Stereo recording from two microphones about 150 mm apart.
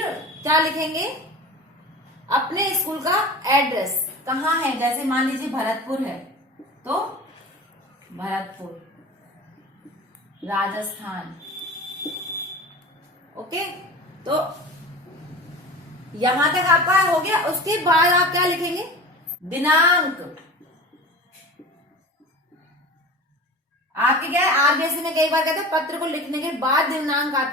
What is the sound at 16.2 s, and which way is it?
A woman's voice, 20° right (ahead or behind).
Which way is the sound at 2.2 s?
20° right (ahead or behind).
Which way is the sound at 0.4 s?
20° right (ahead or behind).